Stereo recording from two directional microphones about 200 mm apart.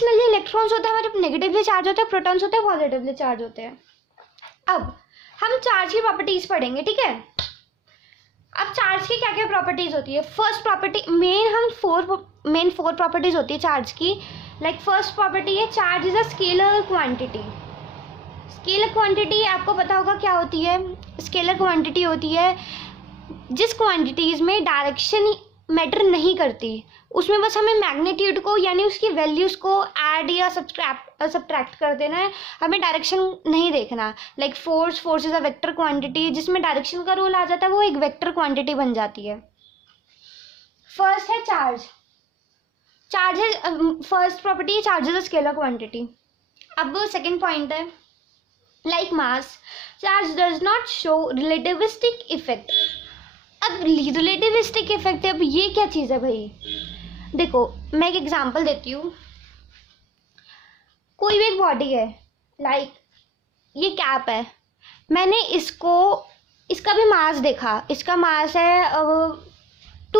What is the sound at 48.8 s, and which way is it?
A woman's voice, 45° left (ahead or behind).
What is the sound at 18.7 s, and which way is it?
A child's voice, 45° left (ahead or behind).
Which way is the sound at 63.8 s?
30° left (ahead or behind).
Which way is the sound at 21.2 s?
30° left (ahead or behind).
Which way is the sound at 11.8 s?
25° left (ahead or behind).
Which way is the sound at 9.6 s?
45° left (ahead or behind).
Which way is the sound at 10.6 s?
35° left (ahead or behind).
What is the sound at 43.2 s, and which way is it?
A woman's voice, 20° left (ahead or behind).